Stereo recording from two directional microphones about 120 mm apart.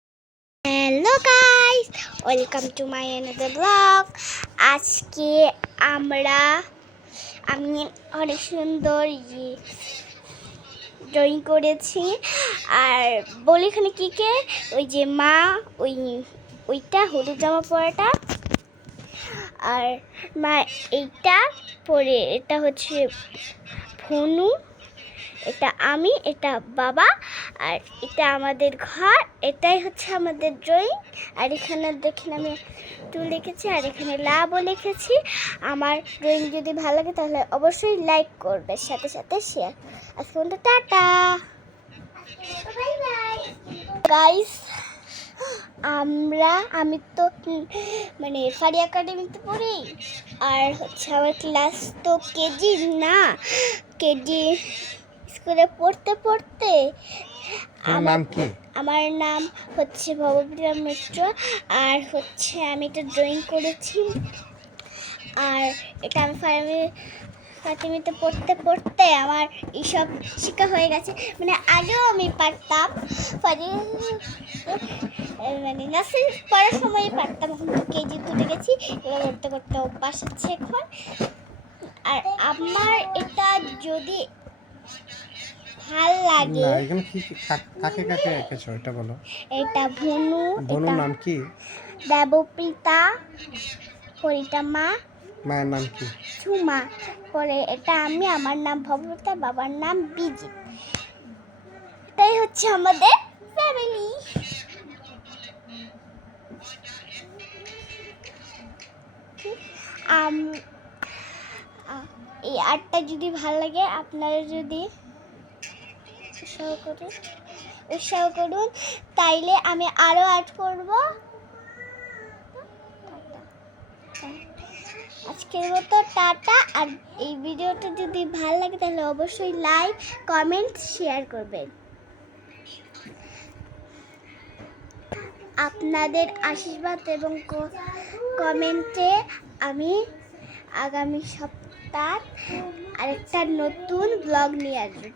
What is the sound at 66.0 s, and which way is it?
Speech, 60° right (ahead or behind).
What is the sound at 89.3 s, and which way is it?
A child's voice, 55° right (ahead or behind).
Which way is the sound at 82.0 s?
55° right (ahead or behind).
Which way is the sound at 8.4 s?
10° right (ahead or behind).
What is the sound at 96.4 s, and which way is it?
A woman's voice, 20° right (ahead or behind).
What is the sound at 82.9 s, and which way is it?
Child singing, 55° right (ahead or behind).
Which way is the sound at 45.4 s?
30° right (ahead or behind).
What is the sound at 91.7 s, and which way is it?
A woman's voice, 20° right (ahead or behind).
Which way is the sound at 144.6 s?
35° right (ahead or behind).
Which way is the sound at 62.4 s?
70° right (ahead or behind).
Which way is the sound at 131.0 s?
30° right (ahead or behind).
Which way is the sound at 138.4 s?
40° right (ahead or behind).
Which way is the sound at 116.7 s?
90° right.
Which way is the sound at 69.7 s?
90° right.